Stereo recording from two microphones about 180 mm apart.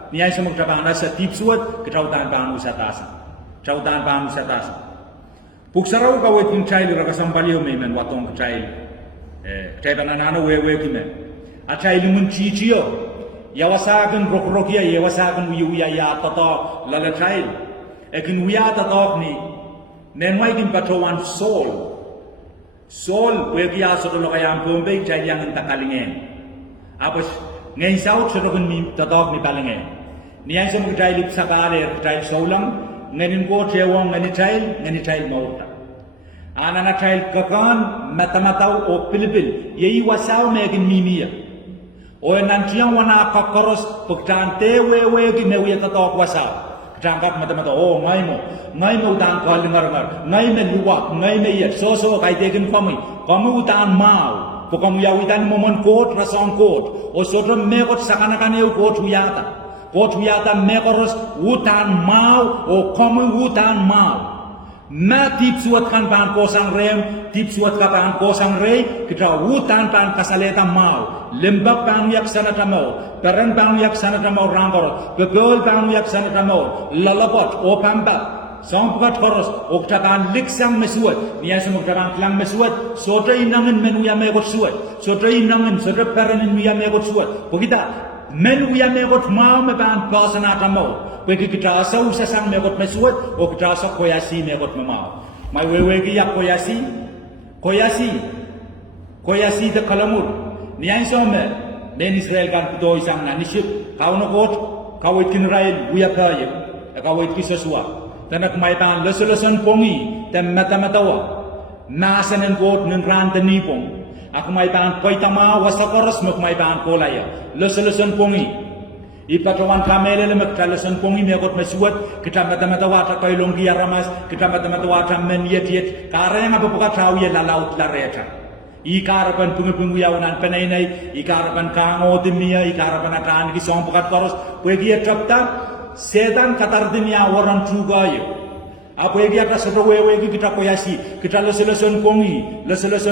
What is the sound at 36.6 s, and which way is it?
A man's voice, 50° right (ahead or behind).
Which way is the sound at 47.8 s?
50° right (ahead or behind).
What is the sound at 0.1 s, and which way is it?
A man's voice, 50° right (ahead or behind).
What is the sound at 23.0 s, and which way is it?
A man's voice, 50° right (ahead or behind).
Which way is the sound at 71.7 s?
50° right (ahead or behind).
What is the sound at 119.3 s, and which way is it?
A man's voice, 45° right (ahead or behind).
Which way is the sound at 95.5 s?
45° right (ahead or behind).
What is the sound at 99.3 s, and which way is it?
A man's voice, 50° right (ahead or behind).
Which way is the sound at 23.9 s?
55° right (ahead or behind).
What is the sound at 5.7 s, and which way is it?
A man's voice, 50° right (ahead or behind).